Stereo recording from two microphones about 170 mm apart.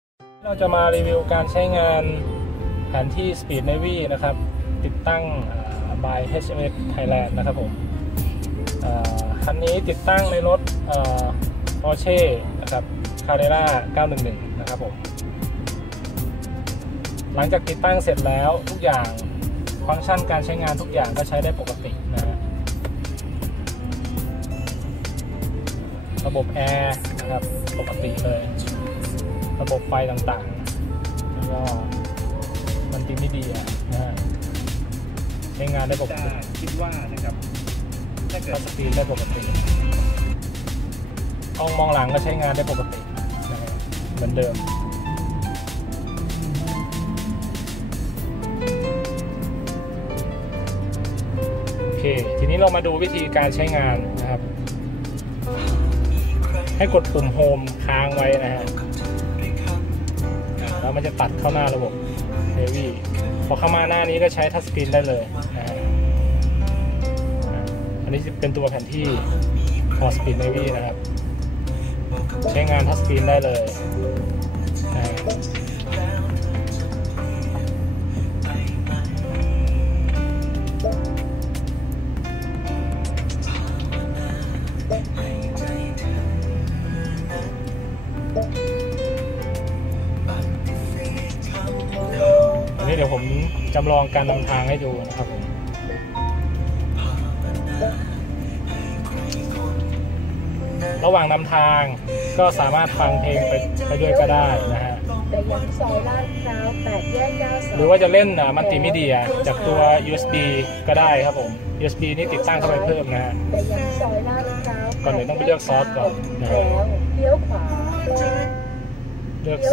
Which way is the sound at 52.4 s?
60° left (ahead or behind).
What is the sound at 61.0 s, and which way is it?
Speech, 50° left (ahead or behind).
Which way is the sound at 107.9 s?
50° left (ahead or behind).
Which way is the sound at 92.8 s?
45° left (ahead or behind).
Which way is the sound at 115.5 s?
50° left (ahead or behind).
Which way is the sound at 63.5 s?
50° left (ahead or behind).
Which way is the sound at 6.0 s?
35° left (ahead or behind).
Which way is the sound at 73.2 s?
50° left (ahead or behind).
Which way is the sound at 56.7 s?
50° left (ahead or behind).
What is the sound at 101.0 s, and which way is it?
Speech, 50° left (ahead or behind).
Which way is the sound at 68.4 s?
Centre (ahead or behind).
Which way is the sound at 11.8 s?
35° left (ahead or behind).